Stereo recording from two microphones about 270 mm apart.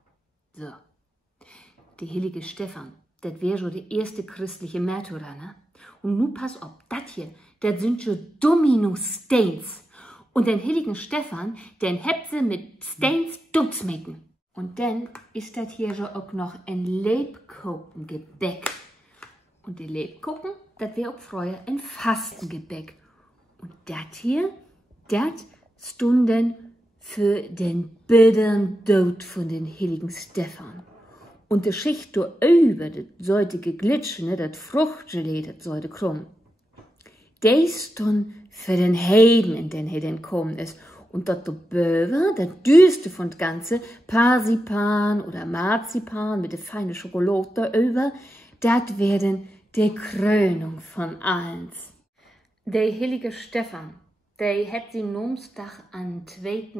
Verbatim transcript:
So, der heilige Stephan, das wäre schon der erste christliche Märtyrer, ne? Und nun pass auf, das hier, das sind schon Domino-Stains. Und den heiligen Stephan, den hebt sie mit Stains dutzmecken. Und dann ist das hier schon auch noch ein Lebkuchengebäck. Und die Lebkuchen, das wäre auch früher ein Fastengebäck. Und das hier, das stunden für den bitteren Tod von den heiligen Stephan. Und die Schicht da über, das sollte geglitschen, ne, das Fruchtgelee, das sollte krumm. Die stund für den Heiden, in den Heiden gekommen ist. Und dort der Böwe, der düste von das Ganze, Parsipan oder Marzipan mit der feinen Schokolade da über, das werden die Krönung von eins. Der heilige Stephan, der hat sie Nomstag an zweiten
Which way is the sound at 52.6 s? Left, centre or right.
Centre.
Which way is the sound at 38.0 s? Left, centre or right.
Centre.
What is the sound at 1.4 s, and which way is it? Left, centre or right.
Speech, centre.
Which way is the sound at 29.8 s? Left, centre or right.
Centre.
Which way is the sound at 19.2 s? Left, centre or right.
Centre.